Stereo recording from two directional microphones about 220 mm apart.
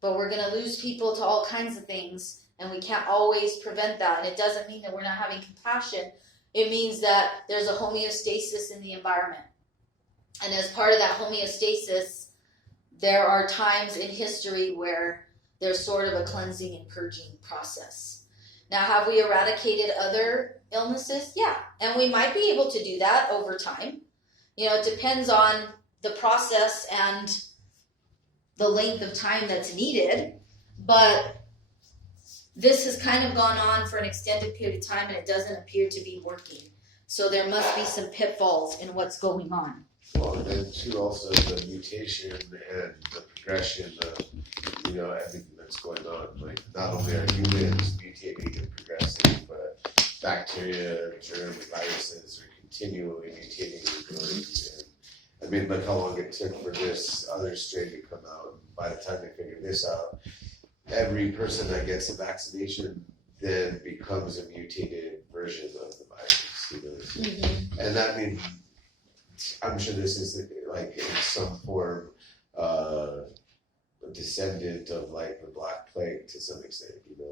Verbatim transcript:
but we're going to lose people to all kinds of things, and we can't always prevent that. And it doesn't mean that we're not having compassion. It means that there's a homeostasis in the environment. And as part of that homeostasis, there are times in history where there's sort of a cleansing and purging process. Now, have we eradicated other illnesses? Yeah. And we might be able to do that over time. You know, it depends on the process and the length of time that's needed. But this has kind of gone on for an extended period of time, and it doesn't appear to be working. So there must be some pitfalls in what's going on. Well, and then too, also the mutation and the progression of, you know, everything that's going on. Like, not only are humans mutating and progressing, but bacteria, germs, viruses are continually mutating and growing. And, I mean, look how long it took for this other strain to come out. By the time they figured this out, every person that gets a vaccination then becomes a mutated version of the virus. You know? Mm-hmm. And that means, I'm sure this is like in some form uh, a descendant of like the Black Plague to some extent, you know.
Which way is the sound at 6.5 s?
20° left (ahead or behind).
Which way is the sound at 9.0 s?
15° left (ahead or behind).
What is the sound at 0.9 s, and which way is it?
A woman's voice, 20° left (ahead or behind).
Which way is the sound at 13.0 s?
15° left (ahead or behind).